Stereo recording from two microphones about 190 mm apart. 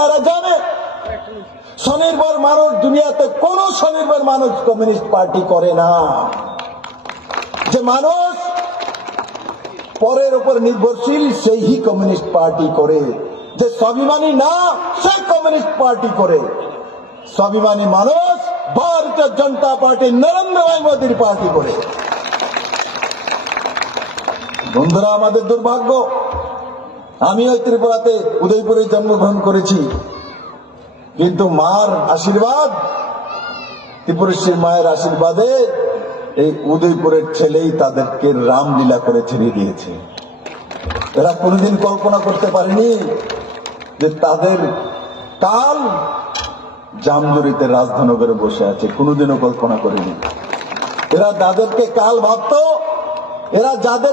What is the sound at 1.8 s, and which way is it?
A man's voice, 30° right (ahead or behind).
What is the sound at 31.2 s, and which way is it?
A man's voice, 30° right (ahead or behind).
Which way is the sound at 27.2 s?
30° right (ahead or behind).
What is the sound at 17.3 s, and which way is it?
A man's voice, 30° right (ahead or behind).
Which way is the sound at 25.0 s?
30° right (ahead or behind).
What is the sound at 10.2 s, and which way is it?
A man's voice, 30° right (ahead or behind).